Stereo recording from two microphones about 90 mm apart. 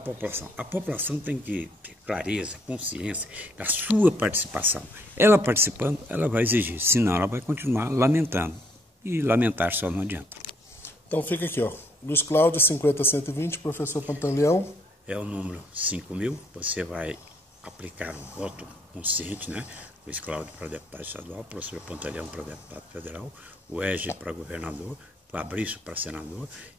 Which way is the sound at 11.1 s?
20° left (ahead or behind).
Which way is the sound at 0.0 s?
25° right (ahead or behind).